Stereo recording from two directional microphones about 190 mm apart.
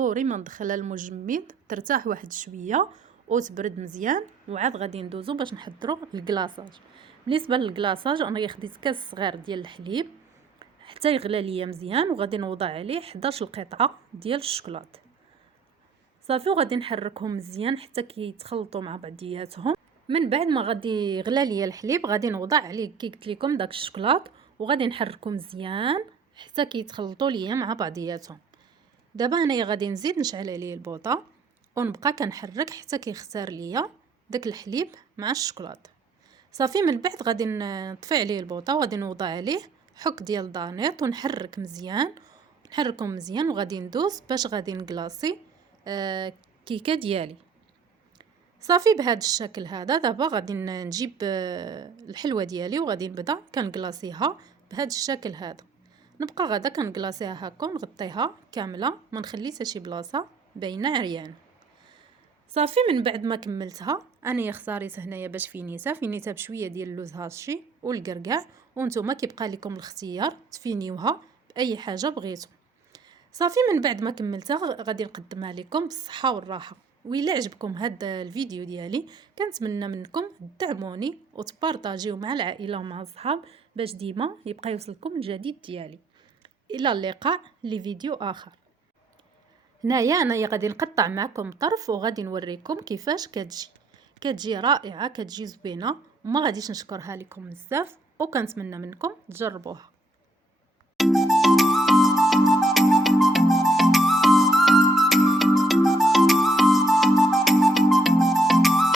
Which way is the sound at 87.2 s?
25° right (ahead or behind).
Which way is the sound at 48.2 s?
20° right (ahead or behind).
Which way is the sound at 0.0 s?
45° right (ahead or behind).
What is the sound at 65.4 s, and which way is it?
A woman's voice, 10° right (ahead or behind).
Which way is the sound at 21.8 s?
15° right (ahead or behind).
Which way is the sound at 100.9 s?
Centre (ahead or behind).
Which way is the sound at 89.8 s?
15° right (ahead or behind).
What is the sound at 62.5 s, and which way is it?
A woman's voice, 30° right (ahead or behind).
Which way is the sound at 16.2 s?
30° right (ahead or behind).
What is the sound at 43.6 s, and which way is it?
A woman's voice, 20° right (ahead or behind).